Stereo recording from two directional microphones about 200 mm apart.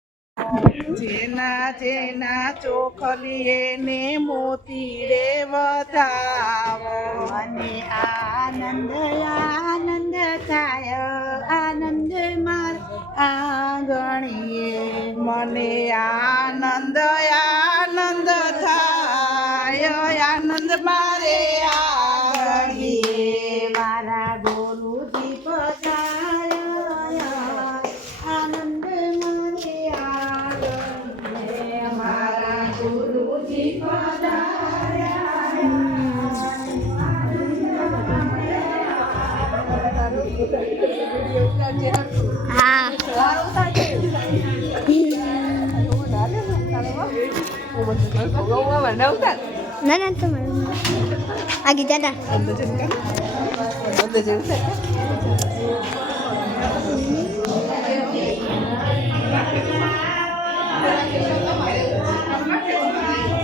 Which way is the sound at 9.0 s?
30° left (ahead or behind).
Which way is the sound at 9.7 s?
25° left (ahead or behind).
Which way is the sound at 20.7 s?
10° right (ahead or behind).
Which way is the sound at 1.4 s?
10° left (ahead or behind).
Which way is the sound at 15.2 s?
15° left (ahead or behind).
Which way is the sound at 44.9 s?
30° left (ahead or behind).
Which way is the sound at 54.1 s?
20° left (ahead or behind).